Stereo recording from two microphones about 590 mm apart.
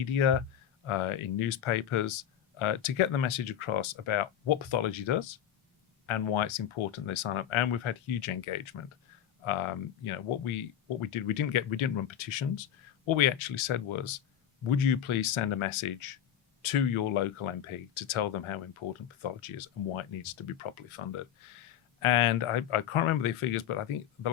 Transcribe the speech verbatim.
media, uh, in newspapers, uh, to get the message across about what pathology does and why it's important they sign up. And we've had huge engagement. Um, you know, what we what we did, we didn't get, we didn't run petitions. What we actually said was, would you please send a message to your local M P to tell them how important pathology is and why it needs to be properly funded? And I, I can't remember the figures, but I think the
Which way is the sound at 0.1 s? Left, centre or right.
Left.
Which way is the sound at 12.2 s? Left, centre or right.
Left.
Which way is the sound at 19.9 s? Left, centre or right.
Left.